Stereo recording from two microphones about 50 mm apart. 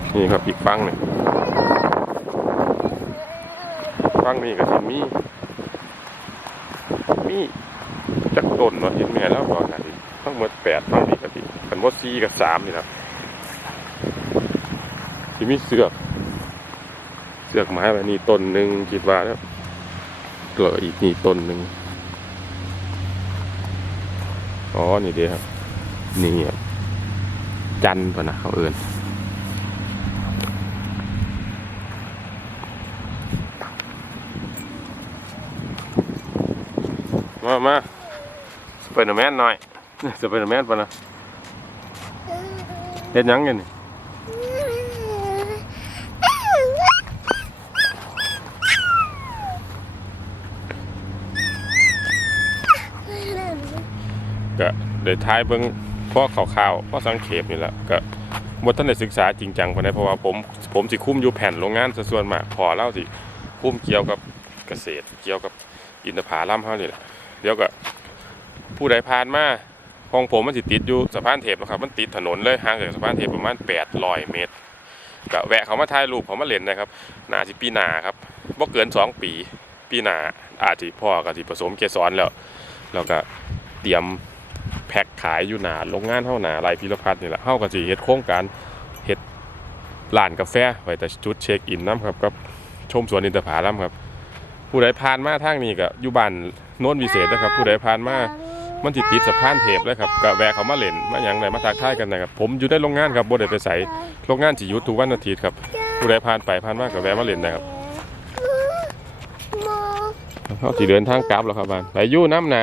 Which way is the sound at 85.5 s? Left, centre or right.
Right.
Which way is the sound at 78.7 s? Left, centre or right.
Centre.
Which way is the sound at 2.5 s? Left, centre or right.
Right.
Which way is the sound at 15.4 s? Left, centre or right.
Right.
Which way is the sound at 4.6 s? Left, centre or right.
Right.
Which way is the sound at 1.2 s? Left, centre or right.
Right.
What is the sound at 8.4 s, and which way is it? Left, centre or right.
Speech, right.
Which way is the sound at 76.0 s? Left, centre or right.
Centre.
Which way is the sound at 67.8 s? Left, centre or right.
Left.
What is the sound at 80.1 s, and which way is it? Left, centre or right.
Speech, centre.